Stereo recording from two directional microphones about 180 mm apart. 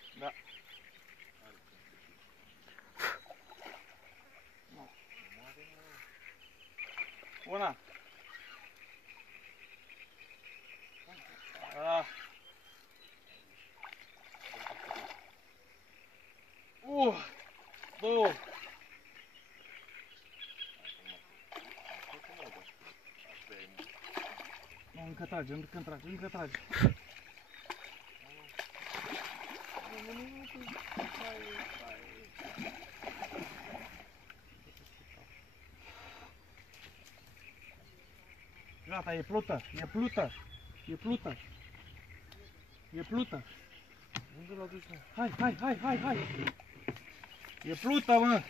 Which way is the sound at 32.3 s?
5° right (ahead or behind).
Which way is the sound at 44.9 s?
10° right (ahead or behind).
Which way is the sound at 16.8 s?
5° right (ahead or behind).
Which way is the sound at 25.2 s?
10° right (ahead or behind).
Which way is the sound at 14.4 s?
Centre (ahead or behind).